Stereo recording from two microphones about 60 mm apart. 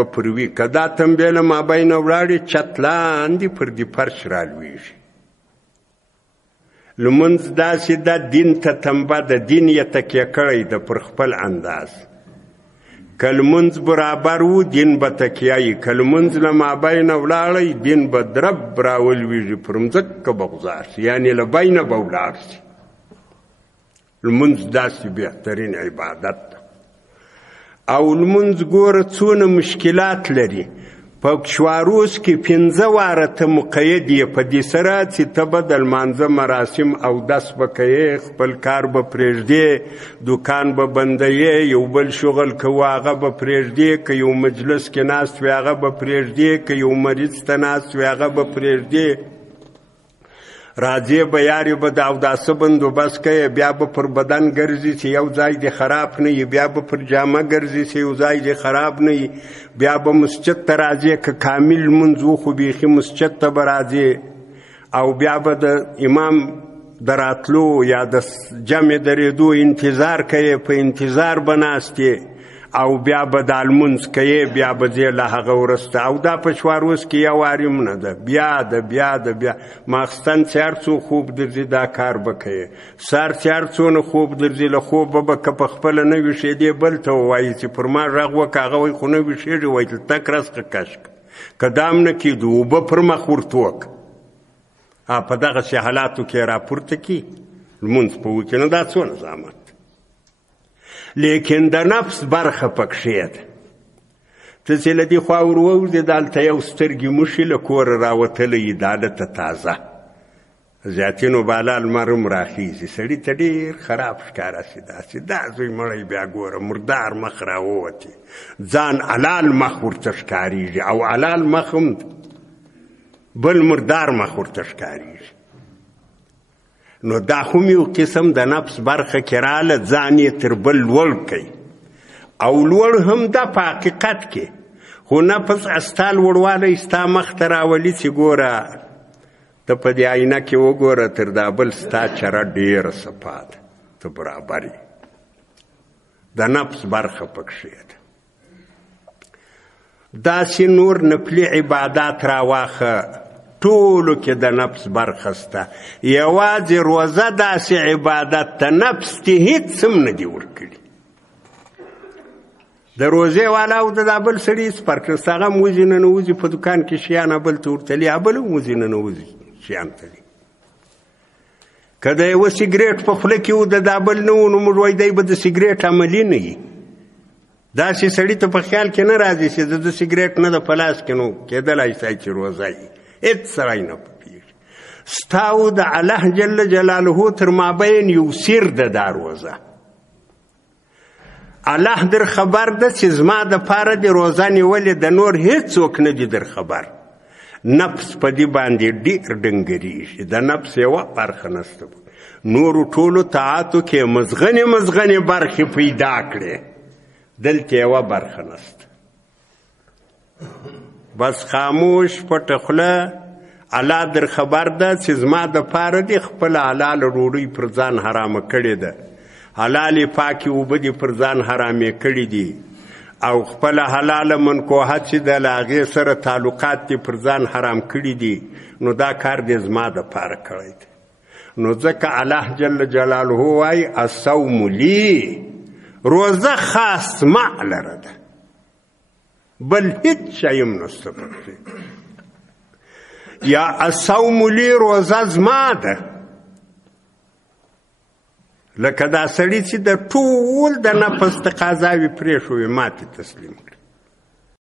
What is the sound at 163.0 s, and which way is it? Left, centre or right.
A man's voice, centre.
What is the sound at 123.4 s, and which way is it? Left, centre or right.
A man's voice, centre.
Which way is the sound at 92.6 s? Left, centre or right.
Centre.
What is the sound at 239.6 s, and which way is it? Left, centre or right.
A man's voice, centre.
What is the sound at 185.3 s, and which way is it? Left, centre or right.
A man's voice, centre.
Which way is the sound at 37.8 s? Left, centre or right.
Centre.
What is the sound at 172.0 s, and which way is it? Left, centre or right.
A man's voice, centre.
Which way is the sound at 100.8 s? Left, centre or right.
Centre.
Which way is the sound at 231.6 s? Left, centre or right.
Centre.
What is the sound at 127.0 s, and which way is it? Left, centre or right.
A man's voice, centre.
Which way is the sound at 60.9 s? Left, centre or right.
Centre.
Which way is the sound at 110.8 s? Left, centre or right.
Centre.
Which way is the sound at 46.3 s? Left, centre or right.
Centre.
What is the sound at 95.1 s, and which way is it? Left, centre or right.
A man's voice, centre.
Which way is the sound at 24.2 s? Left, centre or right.
Centre.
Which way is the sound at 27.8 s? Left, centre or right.
Centre.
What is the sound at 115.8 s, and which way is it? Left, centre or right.
A man's voice, centre.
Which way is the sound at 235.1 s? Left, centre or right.
Centre.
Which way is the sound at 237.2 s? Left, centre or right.
Centre.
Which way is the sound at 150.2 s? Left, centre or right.
Centre.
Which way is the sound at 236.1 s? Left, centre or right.
Centre.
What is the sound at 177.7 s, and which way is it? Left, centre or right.
A man's voice, centre.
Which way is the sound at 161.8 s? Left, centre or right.
Right.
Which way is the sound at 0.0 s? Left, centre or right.
Centre.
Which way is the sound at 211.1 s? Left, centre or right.
Centre.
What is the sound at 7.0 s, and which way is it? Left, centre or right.
A man's voice, centre.